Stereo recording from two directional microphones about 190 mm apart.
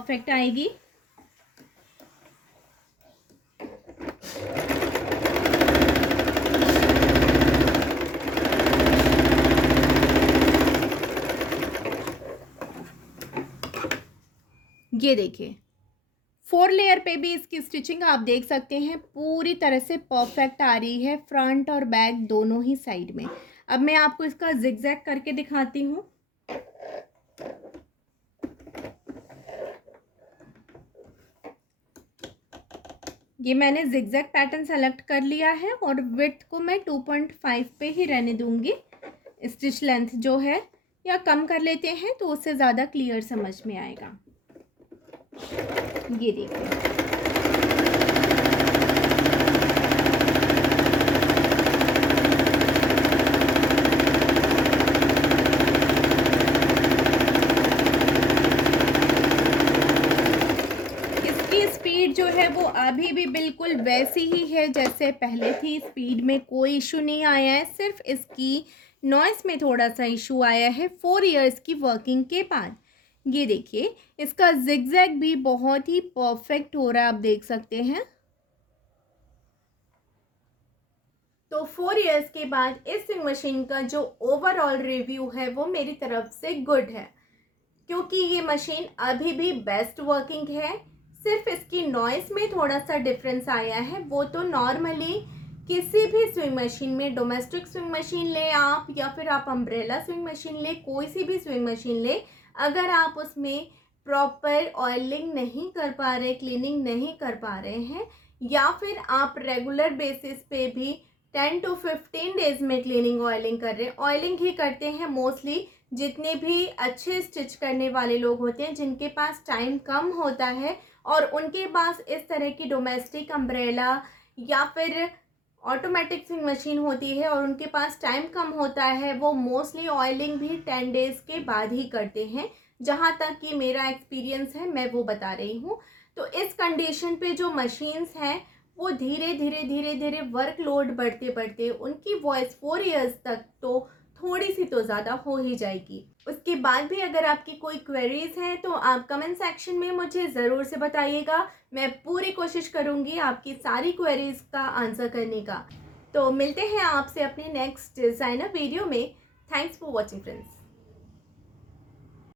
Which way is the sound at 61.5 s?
50° left (ahead or behind).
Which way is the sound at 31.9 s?
5° left (ahead or behind).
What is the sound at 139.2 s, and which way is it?
A woman's voice, 15° left (ahead or behind).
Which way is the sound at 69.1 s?
55° left (ahead or behind).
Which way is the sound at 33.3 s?
50° left (ahead or behind).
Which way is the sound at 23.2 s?
50° left (ahead or behind).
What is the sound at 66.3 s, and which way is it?
Speech, 50° left (ahead or behind).